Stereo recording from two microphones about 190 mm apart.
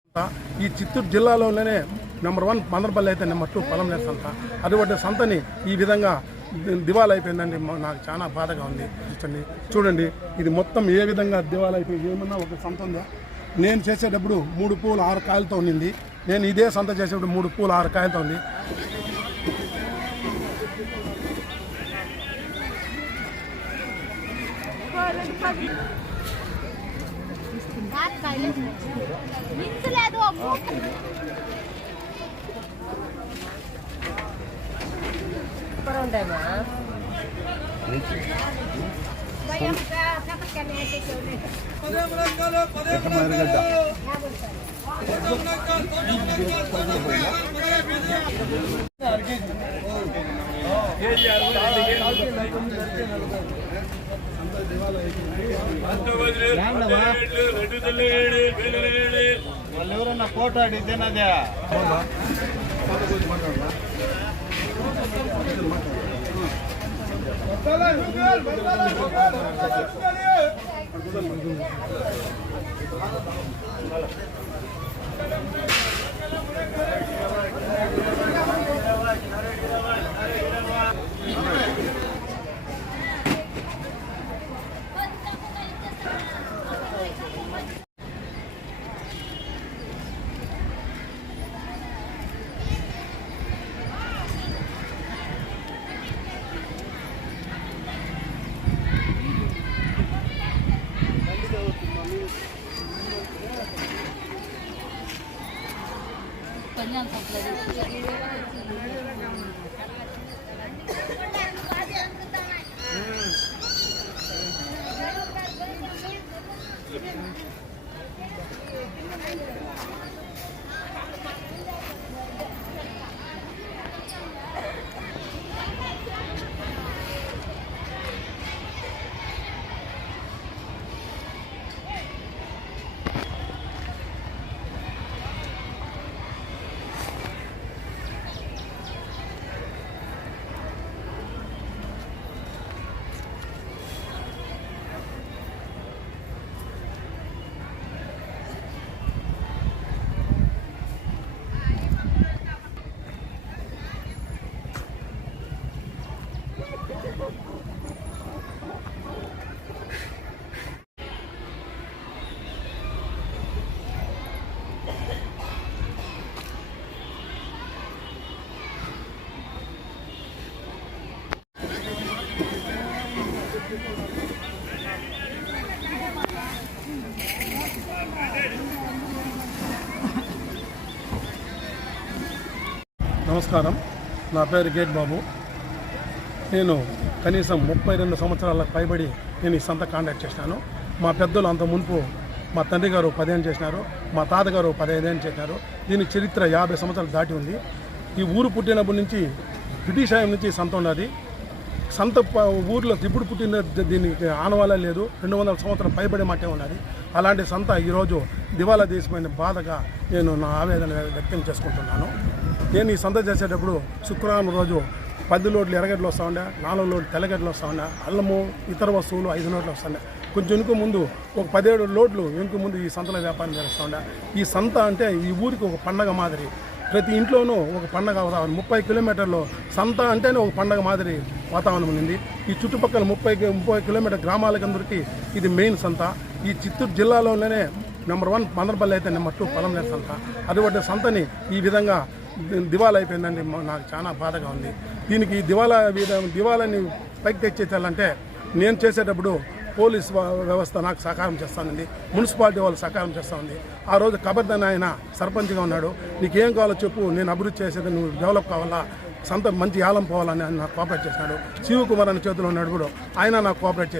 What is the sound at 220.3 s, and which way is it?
A man's voice, 10° right (ahead or behind).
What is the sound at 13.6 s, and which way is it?
A man's voice, 40° left (ahead or behind).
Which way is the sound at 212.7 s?
10° right (ahead or behind).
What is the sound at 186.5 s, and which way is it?
Speech, 5° right (ahead or behind).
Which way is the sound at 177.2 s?
55° right (ahead or behind).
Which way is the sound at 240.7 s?
10° right (ahead or behind).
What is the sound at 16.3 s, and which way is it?
A man's voice, 5° left (ahead or behind).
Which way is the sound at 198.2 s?
5° right (ahead or behind).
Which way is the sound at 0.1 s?
5° right (ahead or behind).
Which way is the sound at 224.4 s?
5° right (ahead or behind).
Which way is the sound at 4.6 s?
5° right (ahead or behind).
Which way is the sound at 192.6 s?
5° right (ahead or behind).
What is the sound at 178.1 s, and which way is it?
Vehicle, 60° right (ahead or behind).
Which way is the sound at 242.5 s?
10° right (ahead or behind).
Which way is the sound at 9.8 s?
5° right (ahead or behind).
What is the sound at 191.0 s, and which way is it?
Speech, 5° right (ahead or behind).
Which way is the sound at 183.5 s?
Centre (ahead or behind).